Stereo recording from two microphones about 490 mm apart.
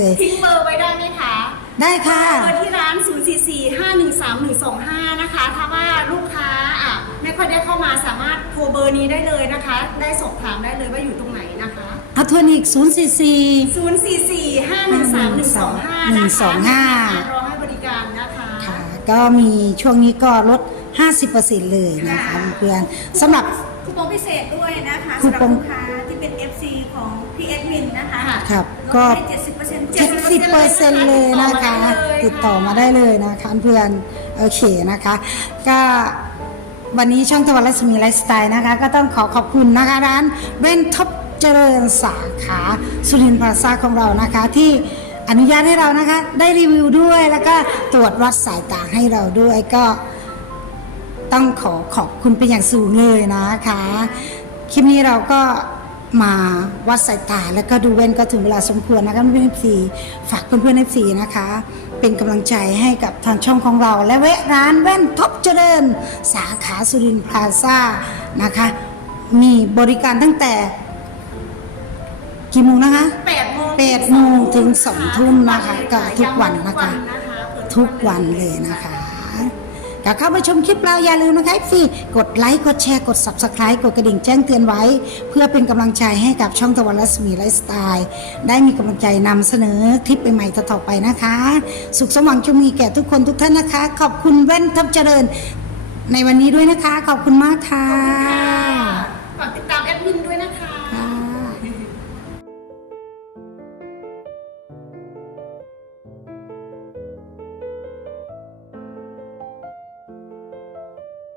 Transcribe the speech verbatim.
ทิ้งเบอร์ไว้ได้ไหมคะได้ค่ะเบอร์ที่ร้าน ศูนย์ สี่ สี่ ห้า หนึ่ง สาม หนึ่ง สอง ห้า นะคะถ้าว่าลูกค้าอ่ะไม่ค่อยได้เข้ามาสามารถโทรเบอร์นี้ได้เลยนะคะได้สอบถามได้เลยว่าอยู่ตรงไหนนะคะเอาทวนอีก ศูนย์ สี่ สี่ ศูนย์ สี่ สี่ ห้า หนึ่ง สาม หนึ่ง สอง ห้า นะคะรอให้บริการนะคะค่ะก็มีช่วงนี้ก็ลด ห้าสิบเปอร์เซ็นต์ เลยนะคะเพื่อนสำหรับคูปองพิเศษด้วยนะคะสำหรับลูกค้าที่เป็น เอฟ ซี ของพี่แอดมินนะคะครับก็เจ็ดสิบเปอร์เซ็นต์ เจ็ดสิบเปอร์เซ็นต์ เลยนะคะติดต่อมาได้เลยนะคะเพื่อนโอเคนะคะก็วันนี้ช่องตะวันรัศมีไลฟ์สไตล์นะคะก็ต้องขอขอบคุณนะคะร้านเว้นท็อปเจริญสาขาสุรินทร์พลาซ่าของเรานะคะที่อนุญาตให้เรานะคะได้รีวิวด้วยแล้วก็ตรวจวัดสายตาให้เราด้วยก็ต้องขอขอบคุณเป็นอย่างสูงเลยนะคะคลิปนี้เราก็มาวัดสายตาแล้วก็ดูแว่นก็ถึงเวลาสมควรนะคะเพื่อนๆ เอฟ ซี ฝากเพื่อนๆ เอฟ ซี นะคะเป็นกำลังใจให้กับทางช่องของเราและแวะร้านแว่นท็อปเจริญสาขาสุรินทร์พลาซ่านะคะมีบริการตั้งแต่กี่โมงนะคะแปดโมงแปดโมงถึงสองทุ่มนะคะก็ทุกวันนะคะทุกวันเลยนะคะก็เข้ามาชมคลิปเราอย่าลืมนะคะพี่กดไลค์กดแชร์กด ซับสไครบ์ กดกระดิ่งแจ้งเตือนไว้เพื่อเป็นกำลังใจให้กับช่องตะวันรัศมีไลฟ์สไตล์ได้มีกำลังใจนำเสนอคลิปใหม่ๆต่อไปนะคะสุขสมหวังจงมีแก่ทุกคนทุกท่านนะคะขอบคุณแว่นท็อปเจริญในวันนี้ด้วยนะคะขอบคุณมากค่ะฝากติดตามแอดมินด้วยนะคะ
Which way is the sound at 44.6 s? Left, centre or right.
Right.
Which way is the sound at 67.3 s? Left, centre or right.
Right.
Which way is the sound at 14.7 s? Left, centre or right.
Right.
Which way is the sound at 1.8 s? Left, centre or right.
Right.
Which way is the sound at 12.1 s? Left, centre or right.
Right.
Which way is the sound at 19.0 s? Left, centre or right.
Right.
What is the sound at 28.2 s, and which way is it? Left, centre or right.
A woman's voice, right.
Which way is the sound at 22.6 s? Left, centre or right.
Right.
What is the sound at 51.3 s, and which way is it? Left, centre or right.
A woman's voice, right.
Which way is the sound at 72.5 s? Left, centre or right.
Right.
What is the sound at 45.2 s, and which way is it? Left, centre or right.
A woman's voice, right.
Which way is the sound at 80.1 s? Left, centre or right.
Right.